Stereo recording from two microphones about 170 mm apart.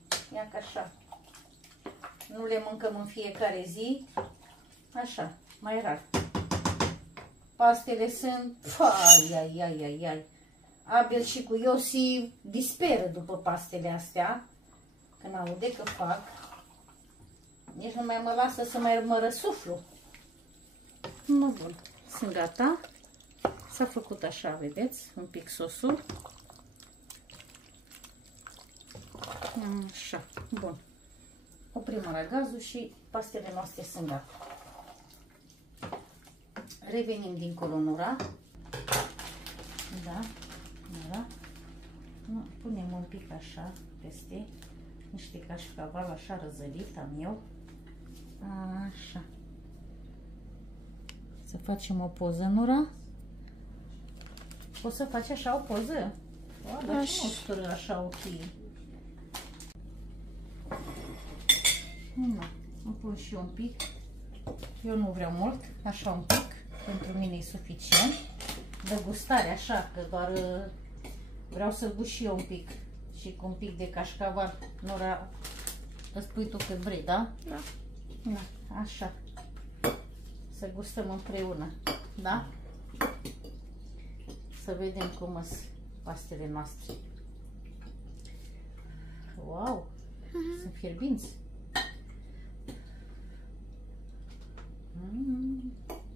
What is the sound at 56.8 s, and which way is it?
A woman's voice, centre (ahead or behind).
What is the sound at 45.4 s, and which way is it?
A woman's voice, centre (ahead or behind).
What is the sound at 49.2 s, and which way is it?
Speech, 5° left (ahead or behind).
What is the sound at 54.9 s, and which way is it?
A woman's voice, 20° left (ahead or behind).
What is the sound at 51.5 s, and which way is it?
Speech, 40° left (ahead or behind).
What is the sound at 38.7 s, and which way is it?
Dishes, 10° right (ahead or behind).